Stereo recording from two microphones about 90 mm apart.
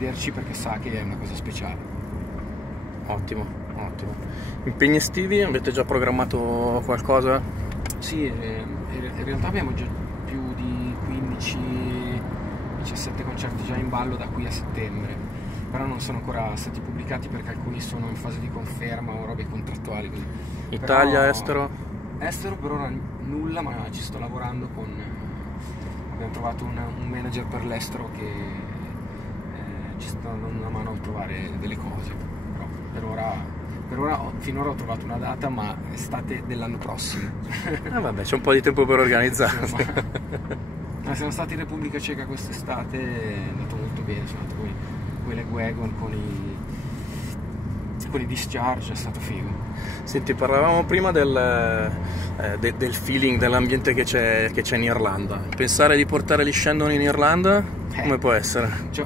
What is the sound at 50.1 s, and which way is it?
Speech, 35° right (ahead or behind).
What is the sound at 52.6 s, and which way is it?
Speech, 35° right (ahead or behind).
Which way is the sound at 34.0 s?
40° right (ahead or behind).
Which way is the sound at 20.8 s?
35° right (ahead or behind).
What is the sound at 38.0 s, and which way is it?
Speech, 35° right (ahead or behind).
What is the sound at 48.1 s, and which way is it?
Speech, 30° right (ahead or behind).